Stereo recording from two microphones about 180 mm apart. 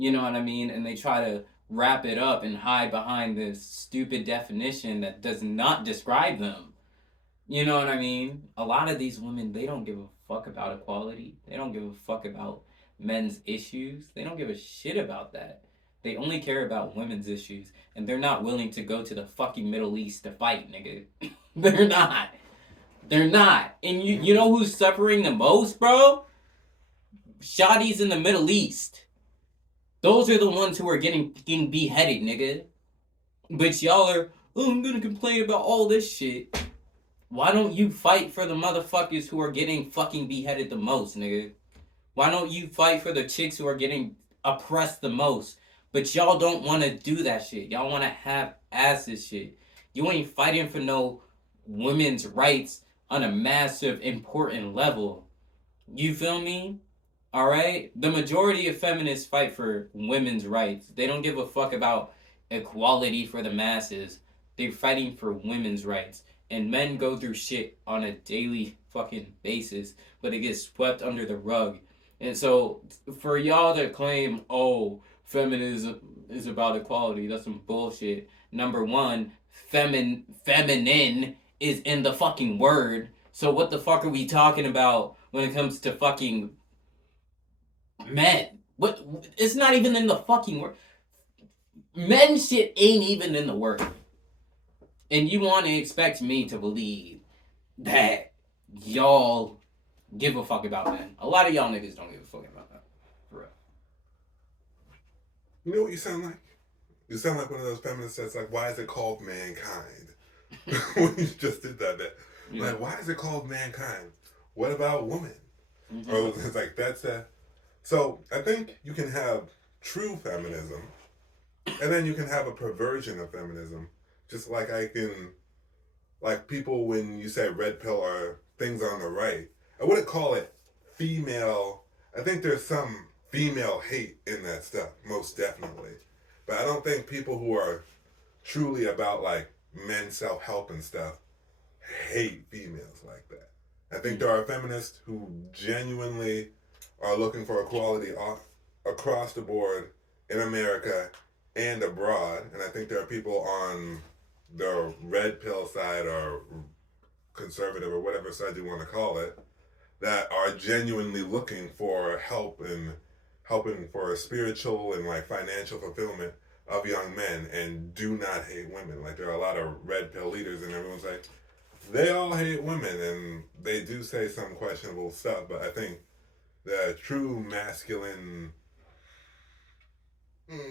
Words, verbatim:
You know what I mean? And they try to wrap it up and hide behind this stupid definition that does not describe them. You know what I mean? A lot of these women, they don't give a fuck about equality. They don't give a fuck about men's issues. They don't give a shit about that. They only care about women's issues. And they're not willing to go to the fucking Middle East to fight, nigga. They're not. They're not. And you, you know who's suffering the most, bro? Shotties in the Middle East. Those are the ones who are getting, getting beheaded, nigga. But y'all are, oh, I'm gonna complain about all this shit. Why don't you fight for the motherfuckers who are getting fucking beheaded the most, nigga? Why don't you fight for the chicks who are getting oppressed the most? But y'all don't want to do that shit. Y'all want to have asses shit. You ain't fighting for no women's rights on a massive, important level. You feel me? Alright? The majority of feminists fight for women's rights. They don't give a fuck about equality for the masses. They're fighting for women's rights. And men go through shit on a daily fucking basis, but it gets swept under the rug. And so, for y'all to claim, oh, feminism is about equality, that's some bullshit. Number one, femin- feminine is in the fucking word. So what the fuck are we talking about when it comes to fucking men? What? It's not even in the fucking word. Men shit ain't even in the word. And you want to expect me to believe that y'all give a fuck about men. A lot of y'all niggas don't give a fuck about that. For real. You know what you sound like? You sound like one of those feminists that's like, why is it called mankind? When you just did that. that yeah. Like, why is it called mankind? What about woman? Mm-hmm. Or it's like, that's a... So, I think you can have true feminism, and then you can have a perversion of feminism. Just like I can... Like, people, when you say red pill or things on the right, I wouldn't call it female... I think there's some female hate in that stuff, most definitely. But I don't think people who are truly about, like, men's self-help and stuff hate females like that. I think there are feminists who genuinely are looking for equality off, across the board in America and abroad. And I think there are people on the red pill side or conservative or whatever side you want to call it that are genuinely looking for help and helping for spiritual and like financial fulfillment of young men and do not hate women. Like there are a lot of red pill leaders and everyone's like, they all hate women and they do say some questionable stuff, but I think the true masculine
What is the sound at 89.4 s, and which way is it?
Speech, 30° right (ahead or behind).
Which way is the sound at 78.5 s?
30° right (ahead or behind).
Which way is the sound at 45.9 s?
30° right (ahead or behind).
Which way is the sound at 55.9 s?
30° right (ahead or behind).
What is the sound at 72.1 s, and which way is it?
Speech, 30° right (ahead or behind).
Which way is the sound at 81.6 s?
30° right (ahead or behind).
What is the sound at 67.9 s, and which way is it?
Speech, 30° right (ahead or behind).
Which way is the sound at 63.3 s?
30° right (ahead or behind).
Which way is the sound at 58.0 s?
30° right (ahead or behind).